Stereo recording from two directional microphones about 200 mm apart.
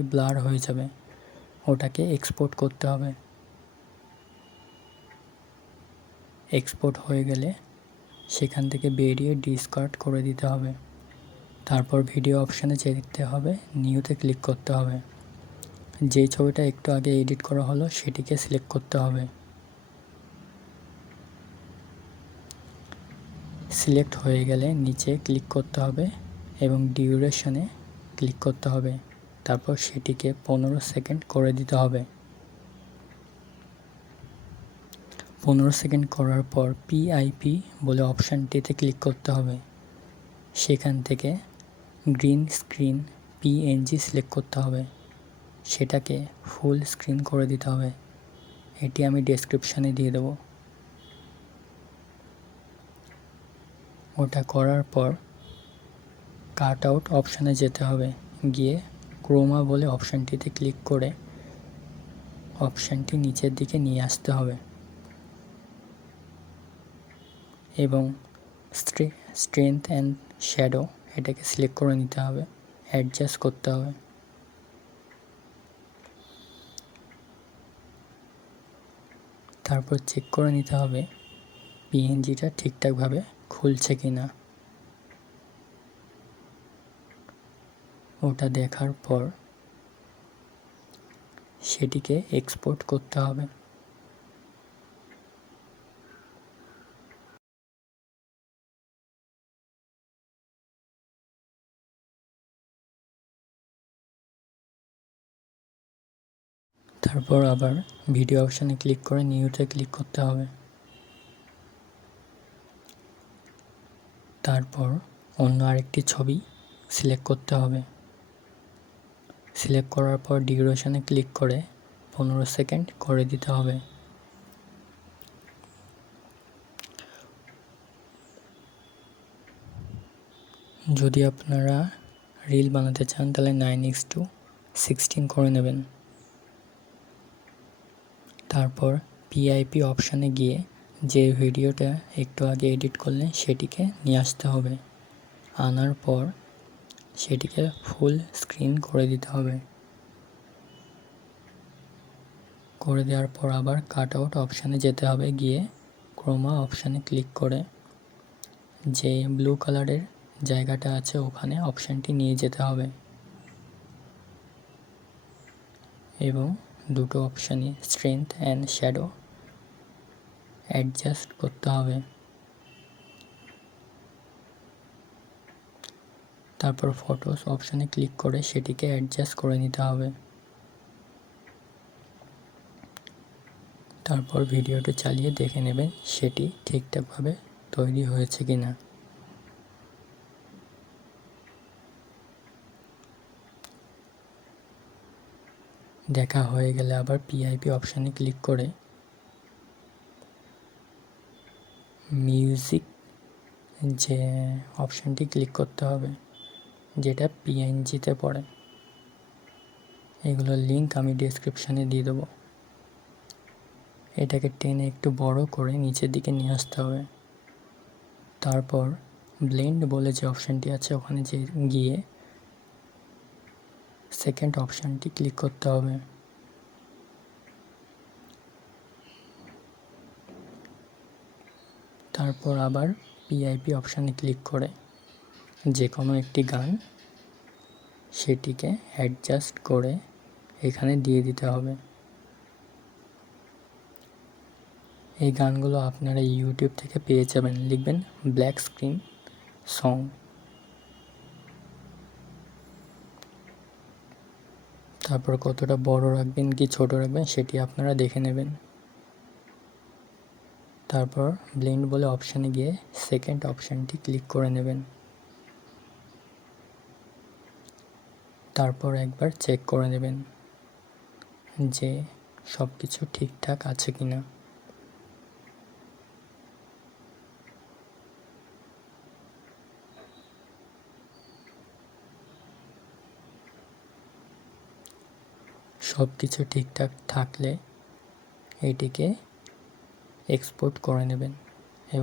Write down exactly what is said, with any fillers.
Blur হয়ে যাবে, ওটাকে এক্সপোর্ট করতে হবে। এক্সপোর্ট হয়ে গেলে সেখান থেকে বেরিয়ে ডিসকার্ড করে দিতে হবে। তারপর ভিডিও অপশানে যেতে হবে, নিউতে ক্লিক করতে হবে। যে ছবিটা একটু আগে এডিট করা হলো সেটিকে সিলেক্ট করতে হবে। সিলেক্ট হয়ে গেলে নিচে ক্লিক করতে হবে এবং ডিউরেশনে ক্লিক করতে হবে। তারপর সেটিকে পনেরো সেকেন্ড করে দিতে হবে। পনেরো সেকেন্ড করার পর পিআইপি বলে অপশানটিতে ক্লিক করতে হবে। সেখান থেকে গ্রিন স্ক্রিন পিএনজি সিলেক্ট করতে হবে, সেটাকে ফুল স্ক্রিন করে দিতে হবে। এটি আমি ডেসক্রিপশানে দিয়ে দেব। ওটা করার পর কাট আউট অপশানে যেতে হবে, গিয়ে ক্রোমা বলে অপশানটিতে ক্লিক করে অপশানটি নিচের দিকে নিয়ে আসতে হবে এবং স্ট্রেংথ অ্যান্ড শ্যাডো এটাকে সিলেক্ট করে নিতে হবে, অ্যাডজাস্ট করতে হবে। তারপর চেক করে নিতে হবে পিএনজিটা ঠিকঠাকভাবে খুলছে কিনা। ওটা দেখার পর সেটিকে এক্সপোর্ট করতে হবে। তারপর আবার ভিডিও অপশানে ক্লিক করে নিউতে ক্লিক করতে হবে। তারপর অন্য আরেকটি ছবি সিলেক্ট করতে হবে। সিলেক্ট করার পর ডিউরেশনে ক্লিক করে পনেরো সেকেন্ড করে দিতে হবে। যদি আপনারা রিল বানাতে চান তাহলে নাইন ইক্স টু সিক্সটিন করে নেবেন। তারপর পিআইপি অপশানে গিয়ে যে ভিডিওটা একটু আগে এডিট করলেন সেটিকে নিয়ে আসতে হবে। আনার পর সেটিকে ফুল স্ক্রিন করে দিতে হবে। করে দেওয়ার পর আবার কাট আউট অপশানে যেতে হবে, গিয়ে ক্রোমা অপশানে ক্লিক করে যে ব্লু কালারের জায়গাটা আছে ওখানে অপশানটি নিয়ে যেতে হবে এবং দুটো অপশানই স্ট্রেংথ অ্যান্ড শ্যাডো অ্যাডজাস্ট করতে হবে। তারপর ফটোস অপশানে ক্লিক করে সেটিকে অ্যাডজাস্ট করে নিতে হবে। তারপর ভিডিওটি চালিয়ে দেখে নেবেন সেটি ঠিকঠাকভাবে তৈরি হয়েছে কিনা। দেখা হয়ে গেলে আবার পিআইপি অপশানে ক্লিক করে মিউজিক যে অপশানটি ক্লিক করতে হবে যেটা পিএনজিতে পড়ে। এগুলোর লিঙ্ক আমি ডেসক্রিপশানে দিয়ে দেবো। এটাকে টেনে একটু বড় করে নিচের দিকে নিয়ে আসতে হবে। তারপর ব্লেন্ড বলে যে অপশানটি আছে ওখানে যে গিয়ে সেকেন্ড অপশানটি ক্লিক করতে হবে। তারপর আবার পিআইপি অপশানে ক্লিক করে যে কোনো একটি গান সেটিকে অ্যাডজাস্ট করে এখানে দিয়ে দিতে হবে। এই গানগুলো আপনারা ইউটিউব থেকে পেয়ে যাবেন, লিখবেন ব্ল্যাক স্ক্রিন সং। তারপর কতটা বড় রাখবেন কি ছোট রাখবেন সেটি আপনারা দেখে নেবেন। তারপর ব্লেন্ড বলে অপশানে গিয়ে সেকেন্ড অপশানটি ক্লিক করে নেবেন। তারপর একবার চেক করে নেবেন যে সব কিছু ঠিকঠাক আছে কিনা। সব কিছু ঠিকঠাক থাকলে এটিকে এক্সপোর্ট করে নেবেন।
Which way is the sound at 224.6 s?
25° left (ahead or behind).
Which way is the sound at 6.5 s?
25° left (ahead or behind).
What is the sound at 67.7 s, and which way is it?
Speech, 20° left (ahead or behind).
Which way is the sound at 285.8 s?
25° left (ahead or behind).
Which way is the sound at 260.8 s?
25° left (ahead or behind).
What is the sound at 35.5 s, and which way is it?
Speech, 25° left (ahead or behind).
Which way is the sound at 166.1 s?
25° left (ahead or behind).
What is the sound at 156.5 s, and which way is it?
Speech, 25° left (ahead or behind).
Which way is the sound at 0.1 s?
25° left (ahead or behind).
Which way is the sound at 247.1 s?
20° left (ahead or behind).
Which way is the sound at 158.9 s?
25° left (ahead or behind).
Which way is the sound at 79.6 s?
25° left (ahead or behind).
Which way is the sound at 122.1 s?
20° left (ahead or behind).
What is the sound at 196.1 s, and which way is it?
Speech, 25° left (ahead or behind).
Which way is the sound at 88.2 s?
25° left (ahead or behind).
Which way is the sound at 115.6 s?
35° left (ahead or behind).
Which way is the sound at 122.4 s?
30° left (ahead or behind).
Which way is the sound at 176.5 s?
25° left (ahead or behind).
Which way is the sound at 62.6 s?
30° left (ahead or behind).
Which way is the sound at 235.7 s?
25° left (ahead or behind).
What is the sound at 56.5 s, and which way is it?
Speech, 30° left (ahead or behind).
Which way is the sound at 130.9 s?
35° left (ahead or behind).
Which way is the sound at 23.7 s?
25° left (ahead or behind).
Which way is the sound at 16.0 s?
30° left (ahead or behind).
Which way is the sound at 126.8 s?
40° left (ahead or behind).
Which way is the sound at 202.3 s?
25° left (ahead or behind).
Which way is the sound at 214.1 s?
25° left (ahead or behind).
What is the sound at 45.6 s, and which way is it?
Speech, 25° left (ahead or behind).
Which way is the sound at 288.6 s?
25° left (ahead or behind).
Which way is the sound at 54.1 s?
30° left (ahead or behind).